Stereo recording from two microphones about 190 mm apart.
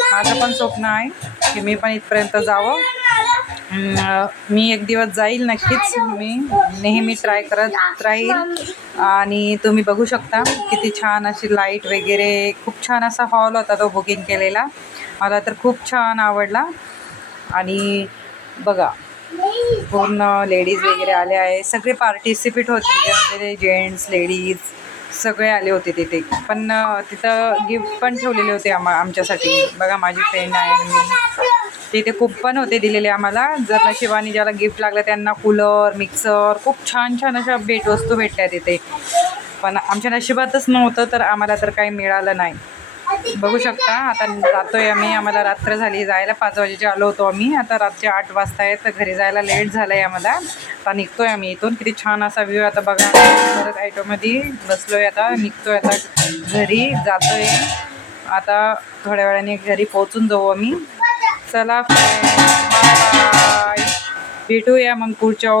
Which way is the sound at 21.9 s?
5° right (ahead or behind).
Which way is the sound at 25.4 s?
5° right (ahead or behind).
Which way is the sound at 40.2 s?
Centre (ahead or behind).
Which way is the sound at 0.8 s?
Centre (ahead or behind).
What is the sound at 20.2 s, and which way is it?
Speech, 5° right (ahead or behind).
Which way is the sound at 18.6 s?
20° left (ahead or behind).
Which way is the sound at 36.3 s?
20° left (ahead or behind).